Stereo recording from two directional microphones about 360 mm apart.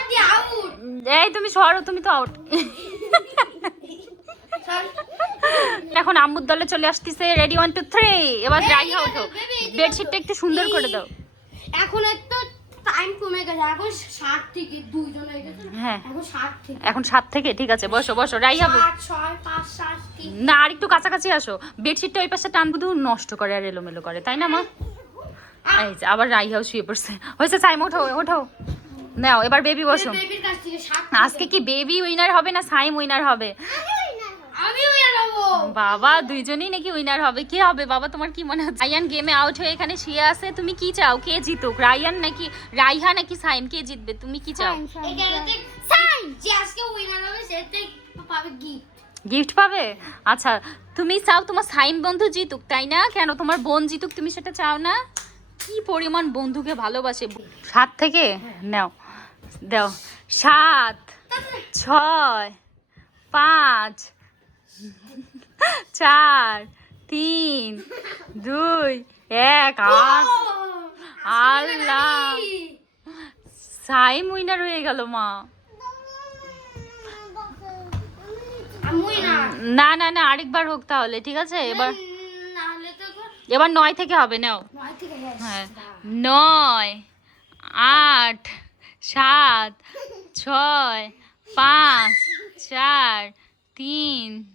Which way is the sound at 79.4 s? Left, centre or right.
Centre.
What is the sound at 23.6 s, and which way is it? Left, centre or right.
A woman's voice, centre.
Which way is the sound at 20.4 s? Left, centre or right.
Centre.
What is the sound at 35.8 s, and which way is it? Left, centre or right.
A woman's voice, centre.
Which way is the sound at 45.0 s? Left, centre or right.
Centre.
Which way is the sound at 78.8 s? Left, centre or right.
Left.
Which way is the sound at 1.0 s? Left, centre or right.
Centre.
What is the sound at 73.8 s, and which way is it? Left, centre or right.
A woman's voice, centre.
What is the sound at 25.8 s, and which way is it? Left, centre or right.
A woman's voice, centre.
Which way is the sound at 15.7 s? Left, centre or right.
Centre.